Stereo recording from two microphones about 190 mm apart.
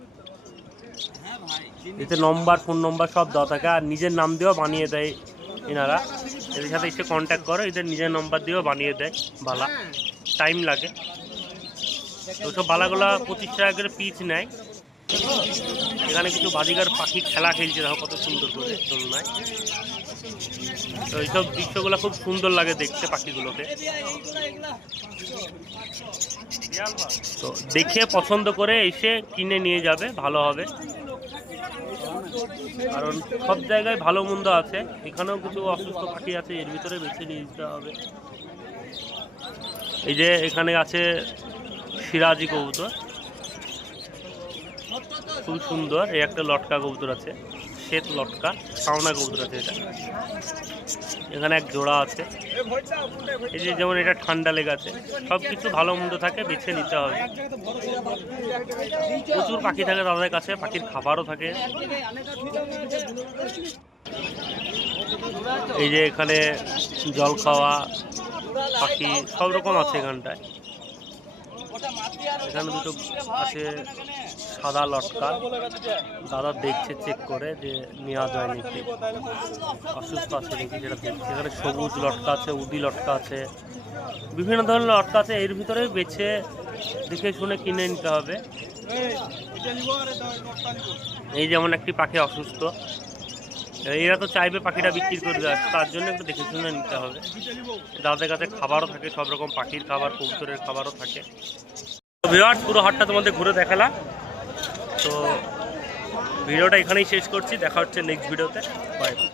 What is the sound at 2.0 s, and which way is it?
Speech, centre (ahead or behind).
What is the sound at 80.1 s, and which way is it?
A man's voice, centre (ahead or behind).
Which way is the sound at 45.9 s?
Centre (ahead or behind).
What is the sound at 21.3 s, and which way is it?
Speech, centre (ahead or behind).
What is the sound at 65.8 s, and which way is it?
A man's voice, centre (ahead or behind).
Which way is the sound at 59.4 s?
Centre (ahead or behind).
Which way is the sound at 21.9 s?
Centre (ahead or behind).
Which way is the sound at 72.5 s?
Centre (ahead or behind).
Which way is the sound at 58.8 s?
30° right (ahead or behind).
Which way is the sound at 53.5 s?
Centre (ahead or behind).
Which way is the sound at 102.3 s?
5° right (ahead or behind).